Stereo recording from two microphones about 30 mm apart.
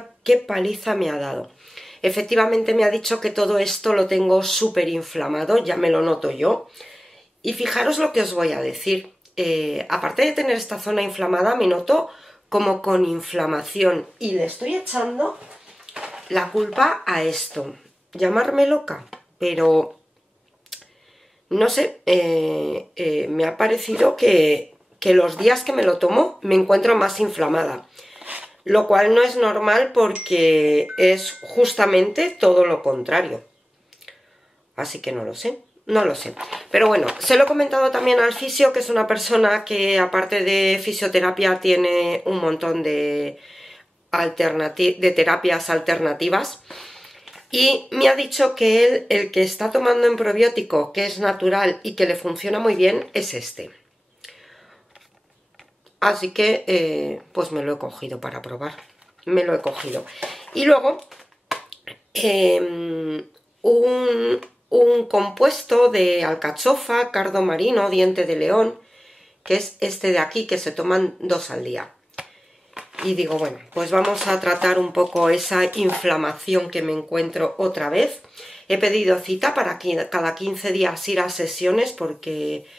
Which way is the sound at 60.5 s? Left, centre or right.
Centre.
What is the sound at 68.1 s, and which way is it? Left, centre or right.
Speech, centre.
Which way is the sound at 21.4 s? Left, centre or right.
Centre.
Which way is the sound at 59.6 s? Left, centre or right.
Centre.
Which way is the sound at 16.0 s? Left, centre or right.
Centre.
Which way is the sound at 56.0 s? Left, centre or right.
Centre.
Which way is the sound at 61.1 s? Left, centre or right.
Centre.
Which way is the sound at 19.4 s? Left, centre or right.
Centre.